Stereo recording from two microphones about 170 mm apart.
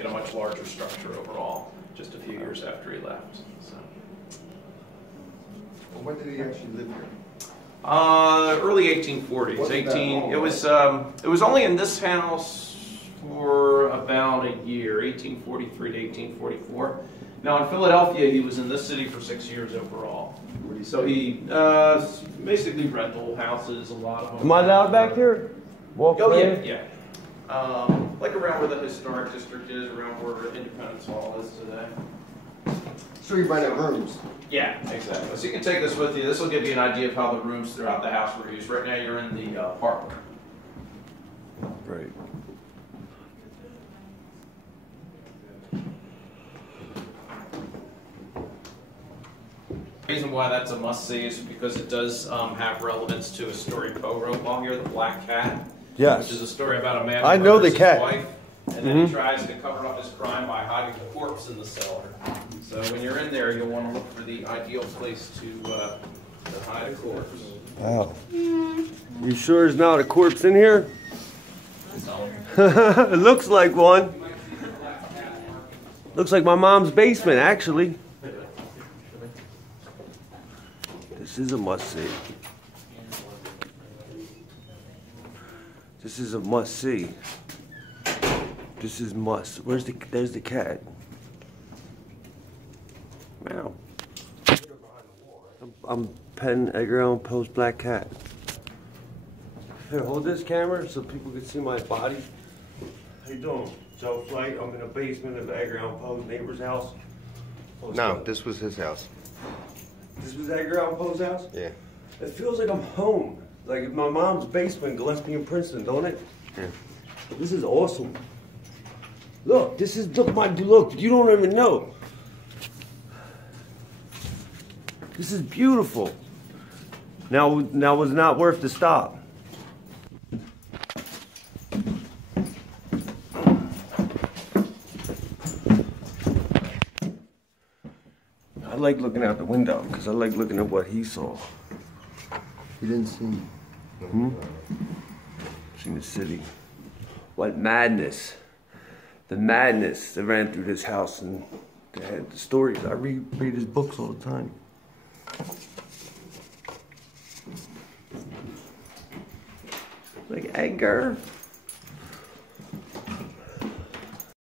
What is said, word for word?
a much larger structure overall, just a few years after he left. So. Well, when did he actually live here? Uh, early eighteen forties. eighteen. It was um, it was only in this house for about a year, eighteen forty-three to eighteen forty-four. Now in Philadelphia, he was in this city for six years overall. So he uh, basically rental houses, a lot of them. Am I allowed back here? Walk oh yeah, yeah. Um, like around where the historic district is, around where Independence Hall is today. So you rent rooms? Yeah, exactly. So you can take this with you. This will give you an idea of how the rooms throughout the house were used. Right now you're in the uh, parlor. Great. The reason why that's a must-see is because it does um, have relevance to a story Poe wrote while here, The Black Cat. Yes. Which is a story about a man who I know the cat. His wife, and then mm-hmm. he tries to cover up his crime by hiding the corpse in the cellar. So when you're in there, you'll want to look for the ideal place to, uh, to hide a corpse. Wow. You sure there's not a corpse in here? It looks like one. Looks like my mom's basement, actually. This is a must-see. This is a must-see. This is must. Where's the? There's the cat. Wow. I'm, I'm petting Edgar Allan Poe's Black Cat. Here, hold this camera so people can see my body. How you doing? Joe Flight. I'm in the basement of Edgar Allan Poe's neighbor's house. Post no, up. This was his house. This was Edgar Allan Poe's house? Yeah. It feels like I'm home. Like my mom's basement, Gillespie and Princeton, don't it? Yeah. This is awesome. Look, this is, look, my, look, you don't even know. This is beautiful. Now, now was not worth the stop. I like looking out the window because I like looking at what he saw. He didn't see me. Hmm? Seen the city. What madness. The madness that ran through this house, and they had the stories. I read, read his books all the time. Like Edgar.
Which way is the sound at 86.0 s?
Centre (ahead or behind).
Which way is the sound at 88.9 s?
Centre (ahead or behind).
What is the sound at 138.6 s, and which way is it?
Speech, centre (ahead or behind).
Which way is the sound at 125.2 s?
15° right (ahead or behind).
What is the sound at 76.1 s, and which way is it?
Speech, centre (ahead or behind).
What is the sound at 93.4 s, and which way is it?
Speech, 5° left (ahead or behind).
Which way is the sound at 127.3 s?
Centre (ahead or behind).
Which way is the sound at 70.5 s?
5° right (ahead or behind).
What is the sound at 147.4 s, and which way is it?
Speech, centre (ahead or behind).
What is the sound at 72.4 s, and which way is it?
Speech, 5° left (ahead or behind).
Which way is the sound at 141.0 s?
5° left (ahead or behind).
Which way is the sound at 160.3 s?
Centre (ahead or behind).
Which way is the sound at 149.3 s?
5° left (ahead or behind).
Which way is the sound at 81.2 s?
Centre (ahead or behind).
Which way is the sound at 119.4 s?
20° left (ahead or behind).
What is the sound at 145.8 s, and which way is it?
Speech, centre (ahead or behind).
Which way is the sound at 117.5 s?
15° left (ahead or behind).